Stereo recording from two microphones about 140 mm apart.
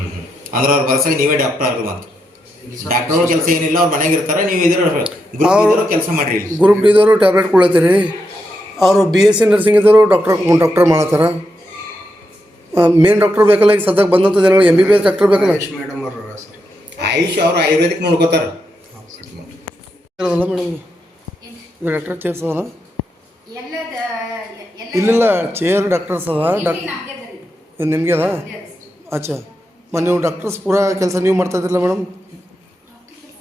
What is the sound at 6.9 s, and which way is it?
Speech, 10° right (ahead or behind).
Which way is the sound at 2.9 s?
75° right (ahead or behind).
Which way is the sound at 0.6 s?
90° right.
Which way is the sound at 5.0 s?
5° right (ahead or behind).